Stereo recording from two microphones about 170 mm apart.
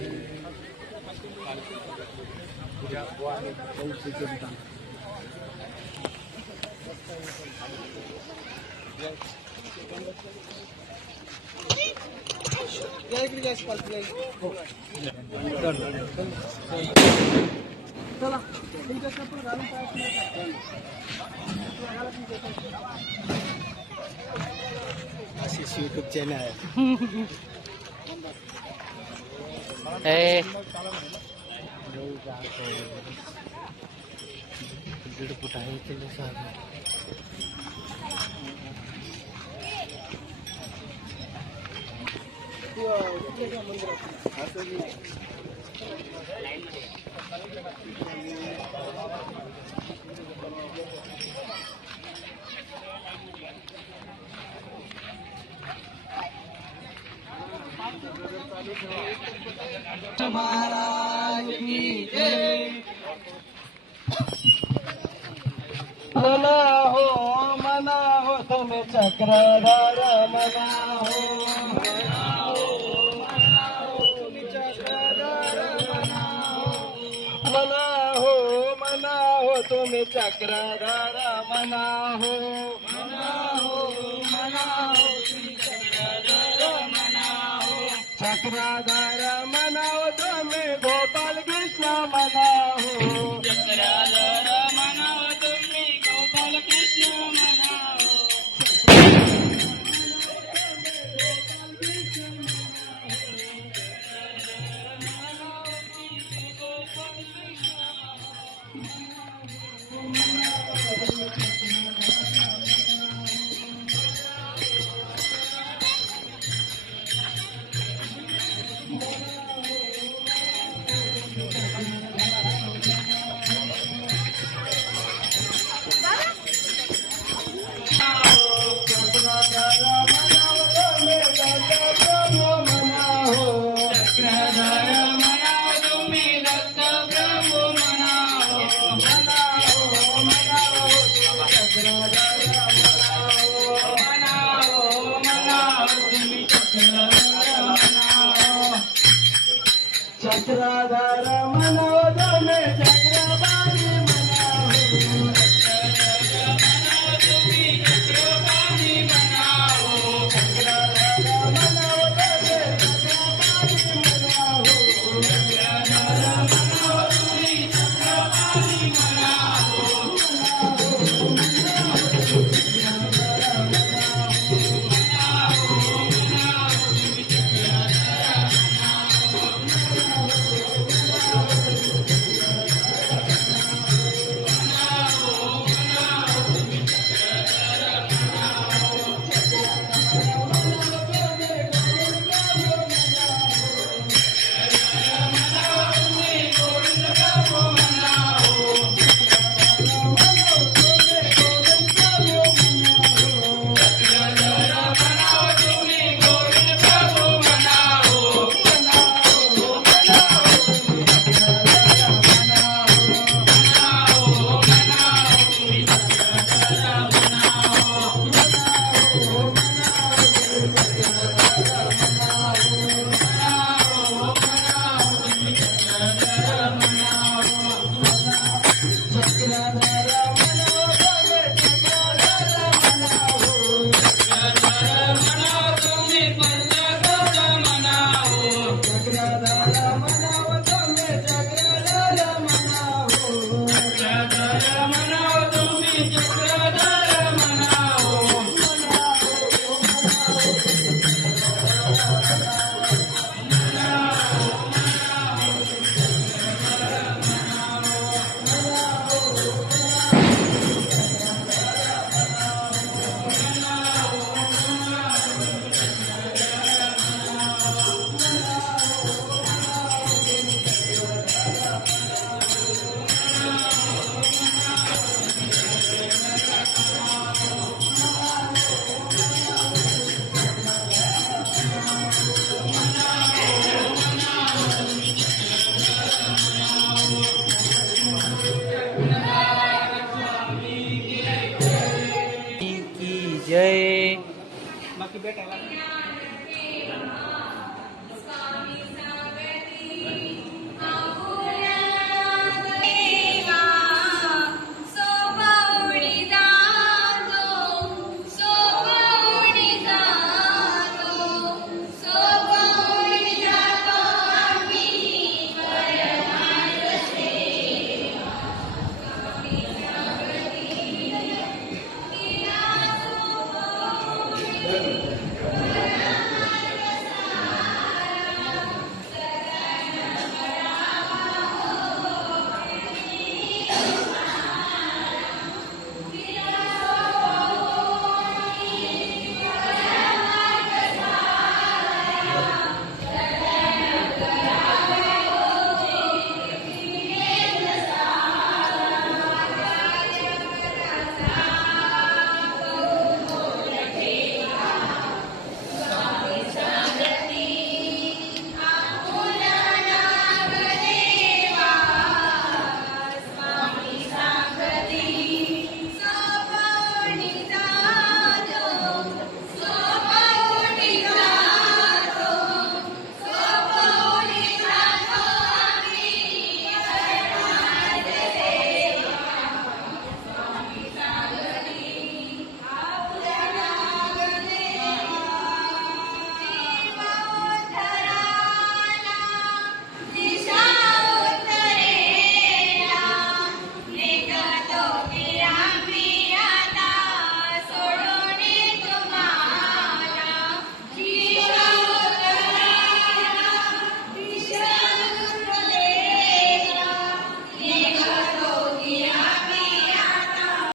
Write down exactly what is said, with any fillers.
चला आशीष YouTube channel है ए दीड फुट आहे ते साहेब महाराज की जय। मना हो मना हो तुम चक्रधार मना हो मना हो मना हो तुम चक्रधार मना हो मना हो मना हो तुम चक्रधार मना हो मना हो मना हो तुम चक्रधार मना हो चक्रधार मनाओ तुम्हें गोपाल कृष्ण मनाओ चक्रधार मनाओ तुम्हें गोपाल कृष्ण मनाओ चक्रधार मनाओ तुम्हें चक्रपाणी मनाओ चक्रपाणी मनाओ चक्रधार मनाओ तुम्हें चक्रपाणी मनाओ चक्रधार मनाओ तुम्हें चक्रपाणी मनाओ जय बाकी बेटा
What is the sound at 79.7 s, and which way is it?
Speech, centre (ahead or behind).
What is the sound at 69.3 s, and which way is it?
Music, 45° left (ahead or behind).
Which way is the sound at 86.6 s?
25° left (ahead or behind).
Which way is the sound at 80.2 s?
15° left (ahead or behind).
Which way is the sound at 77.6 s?
25° left (ahead or behind).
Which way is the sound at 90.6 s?
5° left (ahead or behind).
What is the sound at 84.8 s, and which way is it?
Jingle bell, 20° left (ahead or behind).